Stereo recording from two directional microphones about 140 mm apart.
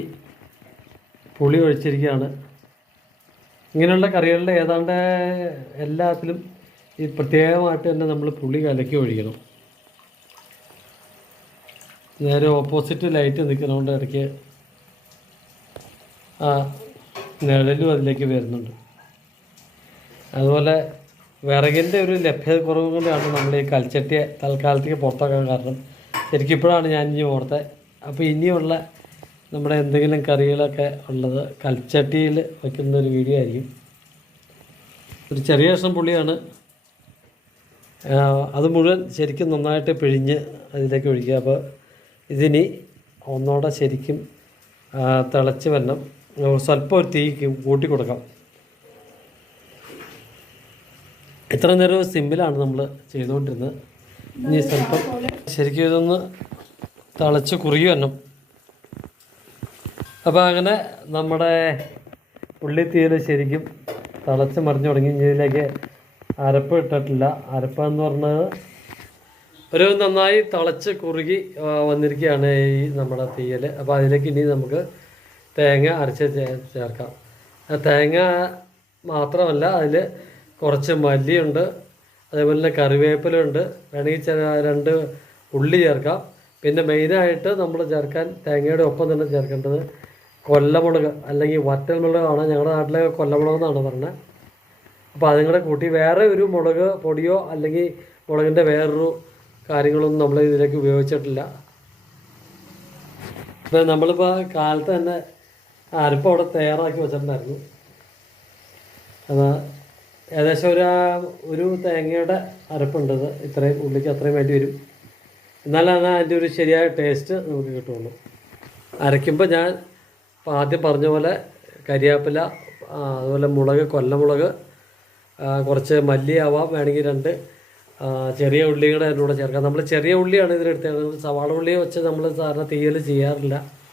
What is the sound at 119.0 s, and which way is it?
A man's voice, 20° left (ahead or behind).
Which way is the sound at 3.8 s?
5° left (ahead or behind).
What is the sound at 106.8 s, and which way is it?
Speech, 40° left (ahead or behind).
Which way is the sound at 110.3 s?
20° left (ahead or behind).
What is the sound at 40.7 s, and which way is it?
Speech, 35° left (ahead or behind).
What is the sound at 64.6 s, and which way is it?
Speech, centre (ahead or behind).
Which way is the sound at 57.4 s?
20° left (ahead or behind).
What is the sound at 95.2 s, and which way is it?
A man's voice, centre (ahead or behind).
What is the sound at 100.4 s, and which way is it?
A man's voice, 10° left (ahead or behind).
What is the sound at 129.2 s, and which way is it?
A man's voice, 25° left (ahead or behind).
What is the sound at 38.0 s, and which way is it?
Speech, 20° left (ahead or behind).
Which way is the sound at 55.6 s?
20° left (ahead or behind).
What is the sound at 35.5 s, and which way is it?
Speech, 25° left (ahead or behind).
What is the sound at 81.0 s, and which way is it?
A man's voice, 15° left (ahead or behind).